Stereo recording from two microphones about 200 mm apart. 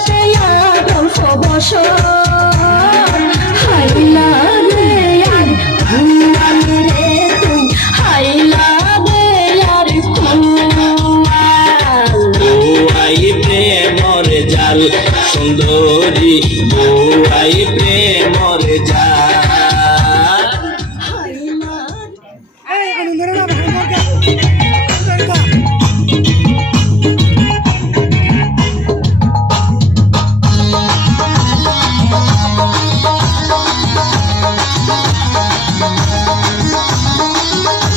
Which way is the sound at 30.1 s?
25° left (ahead or behind).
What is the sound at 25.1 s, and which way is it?
Music, 55° left (ahead or behind).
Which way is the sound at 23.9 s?
35° left (ahead or behind).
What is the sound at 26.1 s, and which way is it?
Music, 40° left (ahead or behind).